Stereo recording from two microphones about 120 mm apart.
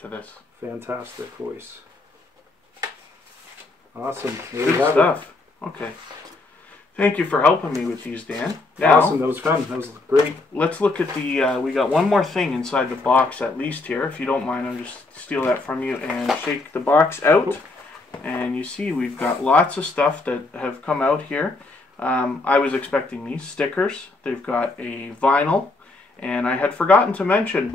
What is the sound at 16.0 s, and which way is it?
Speech, 5° right (ahead or behind).